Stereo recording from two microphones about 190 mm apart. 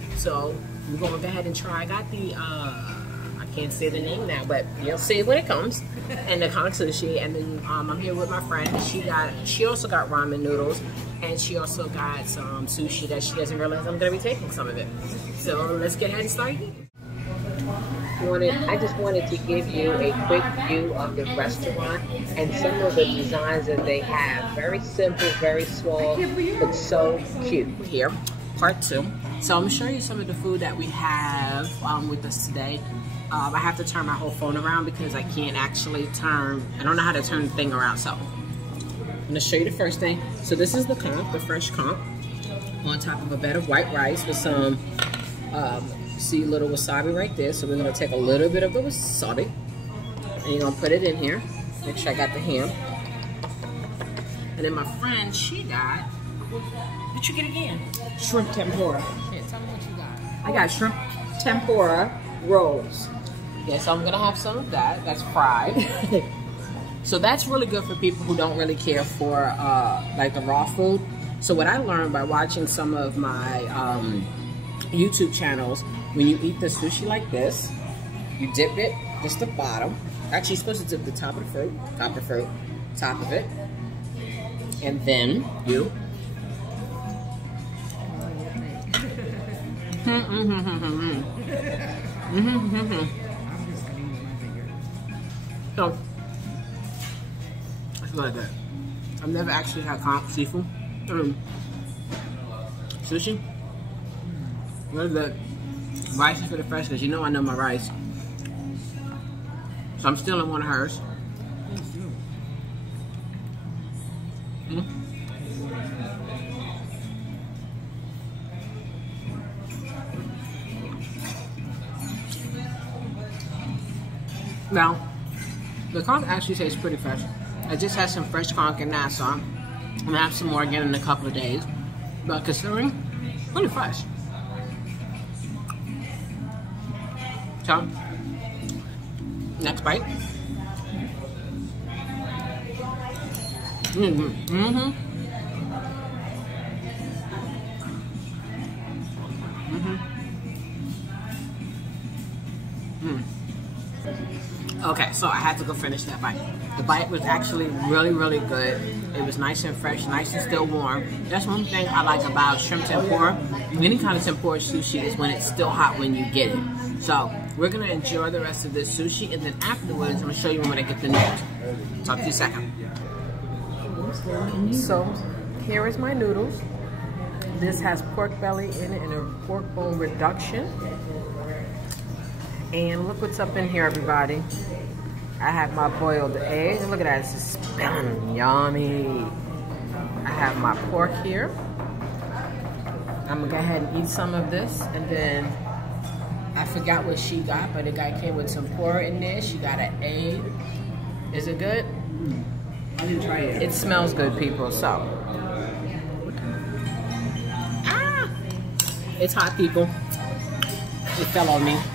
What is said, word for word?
So we're going to go ahead and try. I got the, uh, I can't say the name now, but you'll see it when it comes. And the Kong Sushi. And then um, I'm here with my friend. She got, she also got ramen noodles. And she also got some sushi that she doesn't realize I'm going to be taking some of it. So let's get ahead and start eating. Wanted, I just wanted to give you a quick view of the restaurant and some of the designs that they have. Very simple, very small, but so cute. Here, part two. So I'm going to show you some of the food that we have um, with us today. Um, I have to turn my whole phone around because I can't actually turn, I don't know how to turn the thing around. So I'm going to show you the first thing. So this is the conch, the fresh conch, on top of a bed of white rice with some um, see a little wasabi right there. So we're going to take a little bit of the wasabi and you're going to put it in here. Make sure I got the ham. And then my friend, she got, what you get again? Shrimp tempura. Yeah, tell me what you got. I got shrimp tempura rolls. Yeah, so I'm going to have some of that. That's fried. So that's really good for people who don't really care for uh, like the raw food. So what I learned by watching some of my um, YouTube channels, when you eat the sushi like this, you dip it, just the bottom. Actually, you're supposed to dip the top of the fruit, top of the fruit, top of it. And then you. So, it's like that. I've never actually had conch seafood. Um, sushi. Really good. Rice is for the fresh, because you know I know my rice. So I'm stealing one of hers. Mm. Now, the conch actually tastes pretty fresh. I just had some fresh conch in Nassau. I'm gonna have some more again in a couple of days. But considering, pretty fresh. So, next bite. Mm-hmm. Mm-hmm. Mm-hmm. Mm. Okay, so I had to go finish that bite. The bite was actually really, really good. It was nice and fresh, nice and still warm. That's one thing I like about shrimp tempura. Any kind of tempura sushi is when it's still hot when you get it. So, we're going to enjoy the rest of this sushi, and then afterwards, I'm going to show you when I get the noodles. Talk to you in a second. So, here is my noodles. This has pork belly in it and a pork bone reduction. And look what's up in here, everybody. I have my boiled egg. Look at that, it's just spilling, yummy. I have my pork here. I'm going to go ahead and eat some of this, and then I forgot what she got, but the guy came with some pork in there. She got an egg. Is it good? Mm. I didn't try it. It smells good, people, so. Ah! It's hot, people. It fell on me.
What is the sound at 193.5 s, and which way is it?
A woman's voice, 10° right (ahead or behind).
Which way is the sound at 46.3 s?
20° left (ahead or behind).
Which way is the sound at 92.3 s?
15° left (ahead or behind).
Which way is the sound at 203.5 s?
5° right (ahead or behind).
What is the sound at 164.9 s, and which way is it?
Speech, 10° left (ahead or behind).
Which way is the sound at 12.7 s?
5° left (ahead or behind).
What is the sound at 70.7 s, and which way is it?
Music, 10° left (ahead or behind).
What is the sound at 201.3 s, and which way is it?
Speech, centre (ahead or behind).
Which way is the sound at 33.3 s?
10° left (ahead or behind).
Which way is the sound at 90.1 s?
15° left (ahead or behind).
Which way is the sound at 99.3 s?
15° left (ahead or behind).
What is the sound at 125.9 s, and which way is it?
Speech, 5° left (ahead or behind).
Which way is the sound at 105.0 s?
10° left (ahead or behind).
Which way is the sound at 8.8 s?
5° left (ahead or behind).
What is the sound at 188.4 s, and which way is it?
Mantra, 10° right (ahead or behind).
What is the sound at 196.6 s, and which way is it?
A woman's voice, 15° right (ahead or behind).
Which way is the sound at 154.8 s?
10° left (ahead or behind).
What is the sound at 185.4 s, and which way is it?
Speech, 10° right (ahead or behind).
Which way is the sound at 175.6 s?
15° right (ahead or behind).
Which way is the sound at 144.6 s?
10° left (ahead or behind).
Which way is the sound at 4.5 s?
5° left (ahead or behind).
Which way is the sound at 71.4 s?
10° left (ahead or behind).